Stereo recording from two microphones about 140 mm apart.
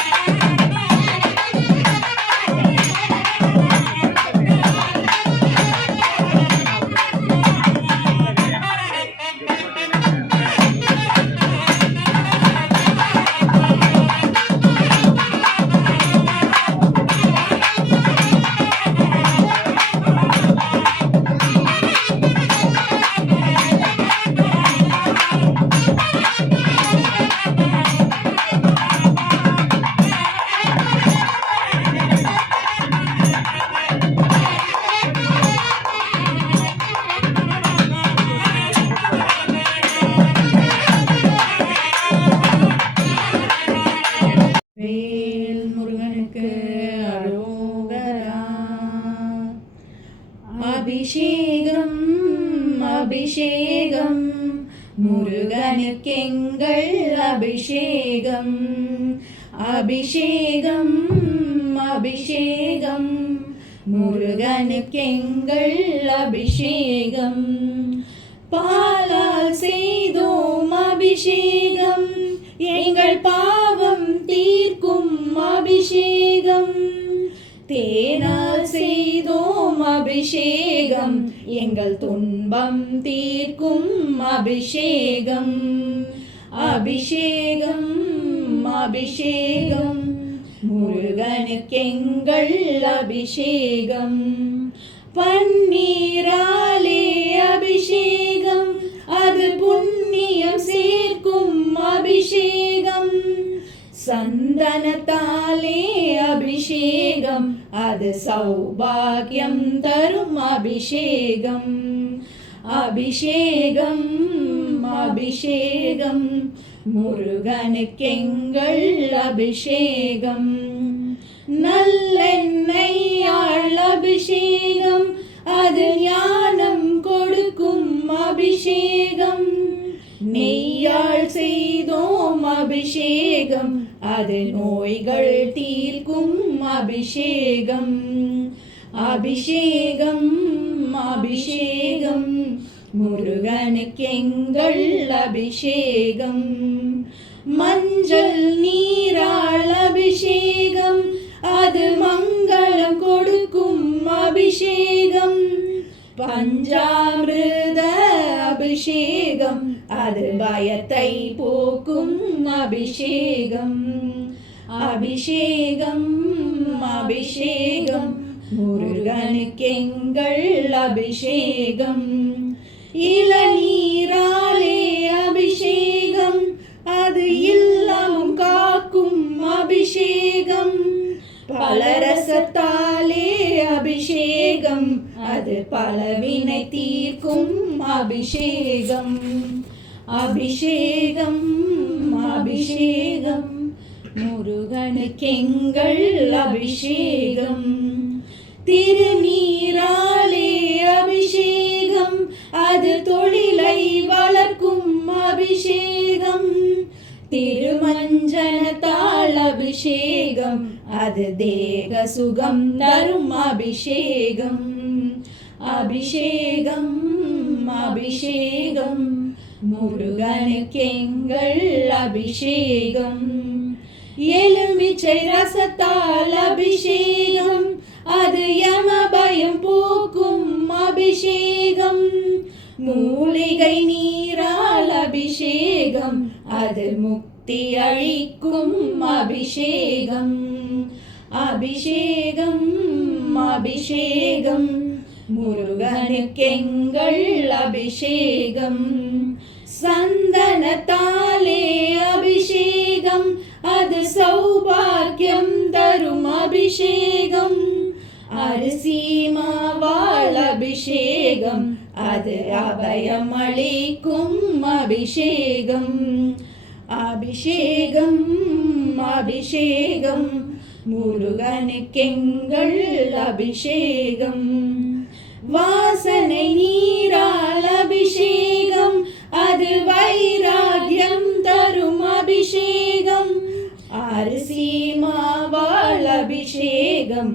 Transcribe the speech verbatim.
அபிஷேகம் அபிஷேகம் முருகனுக்கெங்கள் அபிஷேகம் அபிஷேகம் அபிஷேகம் முருகனுக்கெங்கள் அபிஷேகம் பாலால் செய்தோம் அபிஷேகம் எங்கள் பாவம் தீர்க்கும் அபிஷேகம் தேனால் செய்தோம் அபிஷேகம் எங்கள் துன்பம் தீர்க்கும் அபிஷேகம் அபிஷேகம் அபிஷேகம் முருகனுக்கெங்கள் அபிஷேகம் பன்னீராலே அபிஷேகம் அது புண்ணியம் சேர்க்கும் அபிஷேகம் சந்தனத்தாலே அபிஷேகம் அது சௌபாகியம் தரும் அபிஷேகம் அபிஷேகம் அபிஷேகம் முருகனுக்கெங்கள் அபிஷேகம் நல்லெண்ணெயால் அபிஷேகம் அது ஞானம் கொடுக்கும் அபிஷேகம் நெய்யால் செய்தோம் அபிஷேகம் அது நோய்கள் தீர்க்கும் அபிஷேகம் அபிஷேகம் அபிஷேகம் முருகனுக்கெங்கள் அபிஷேகம் மஞ்சள் நீரால் அபிஷேகம் அது மங்களம் கொடுக்கும் அபிஷேகம் பஞ்சாமிர்த அபிஷேகம் அது பயத்தை போக்கும் அபிஷேகம் அபிஷேகம் அபிஷேகம் முருகனுக்கெங்கள் அபிஷேகம் இளநீராலே அபிஷேகம் அது இல்லமும் காக்கும் அபிஷேகம் பலரசத்தாலே அபிஷேகம் அது பலவினை தீர்க்கும் அபிஷேகம் அபிஷேகம் அபிஷேகம் முருகனுக்கெங்கள் அபிஷேகம் திருநீராலே அபிஷேகம் அது தொழிலை வளர்க்கும் அபிஷேகம் திருமஞ்சனத்தால் அபிஷேகம் அது தேக சுகம் தரும் அபிஷேகம் அபிஷேகம் அபிஷேகம் முருகனுக்கெங்கள் அபிஷேகம் எலுமிச்சை ரசத்தால் அபிஷேகம் அது யம பயம் போக்கும் அபிஷேகம் மூலிகை நீரால் அபிஷேகம் அது முக்தி அளிக்கும் அபிஷேகம் அபிஷேகம் அபிஷேகம் முருகனுக்கெங்கள் அபிஷேகம் சந்தனத்தாலே அபிஷேகம் அது சௌபாகியம் தரும் அபிஷேகம் அரிசி மாவால் அபிஷேகம் அது அபயம் அளிக்கும் அபிஷேகம் அபிஷேகம் அபிஷேகம் முருகனுக்கெங்கள் அபிஷேகம் வாசனை நீரால் அபிஷேகம் அது வைராகியம் தரும் அபிஷேகம் அரிசி மாவால் அபிஷேகம்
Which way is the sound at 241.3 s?
50° right (ahead or behind).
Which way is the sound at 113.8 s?
45° right (ahead or behind).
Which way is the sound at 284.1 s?
55° right (ahead or behind).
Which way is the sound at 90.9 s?
50° right (ahead or behind).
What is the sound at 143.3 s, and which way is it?
Music, 55° right (ahead or behind).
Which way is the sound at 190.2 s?
50° right (ahead or behind).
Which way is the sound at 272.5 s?
55° right (ahead or behind).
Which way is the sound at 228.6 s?
55° right (ahead or behind).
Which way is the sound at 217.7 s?
50° right (ahead or behind).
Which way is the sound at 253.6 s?
50° right (ahead or behind).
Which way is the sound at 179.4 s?
55° right (ahead or behind).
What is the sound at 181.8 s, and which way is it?
Female singing, 60° right (ahead or behind).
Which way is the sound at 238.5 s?
40° right (ahead or behind).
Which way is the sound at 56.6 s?
60° right (ahead or behind).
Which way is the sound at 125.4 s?
55° right (ahead or behind).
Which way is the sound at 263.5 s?
55° right (ahead or behind).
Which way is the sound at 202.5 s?
50° right (ahead or behind).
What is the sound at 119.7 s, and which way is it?
Mantra, 45° right (ahead or behind).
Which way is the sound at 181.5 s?
40° right (ahead or behind).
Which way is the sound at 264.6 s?
45° right (ahead or behind).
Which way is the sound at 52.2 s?
60° right (ahead or behind).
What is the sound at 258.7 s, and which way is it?
Speech, 60° right (ahead or behind).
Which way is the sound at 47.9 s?
65° right (ahead or behind).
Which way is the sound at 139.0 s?
60° right (ahead or behind).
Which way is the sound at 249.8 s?
55° right (ahead or behind).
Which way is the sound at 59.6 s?
70° right (ahead or behind).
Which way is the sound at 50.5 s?
70° right (ahead or behind).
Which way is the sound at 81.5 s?
45° right (ahead or behind).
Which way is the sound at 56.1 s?
65° right (ahead or behind).